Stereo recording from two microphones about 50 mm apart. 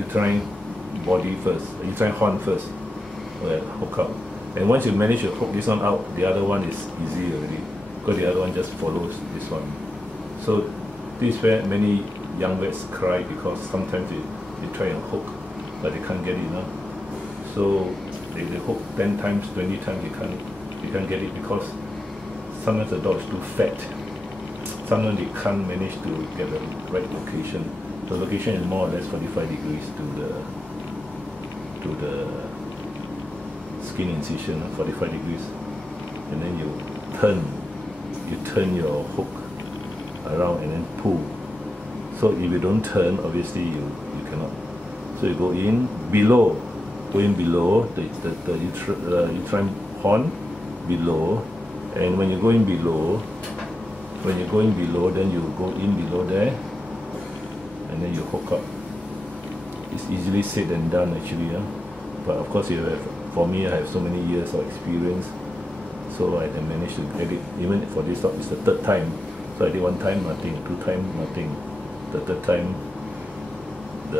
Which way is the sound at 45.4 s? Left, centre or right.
Right.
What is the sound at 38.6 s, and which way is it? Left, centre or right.
Speech, right.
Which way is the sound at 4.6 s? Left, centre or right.
Right.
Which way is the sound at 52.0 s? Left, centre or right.
Right.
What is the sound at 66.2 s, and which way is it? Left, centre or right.
Speech, right.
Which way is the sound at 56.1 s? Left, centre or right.
Right.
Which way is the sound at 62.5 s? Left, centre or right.
Right.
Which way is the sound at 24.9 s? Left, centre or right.
Right.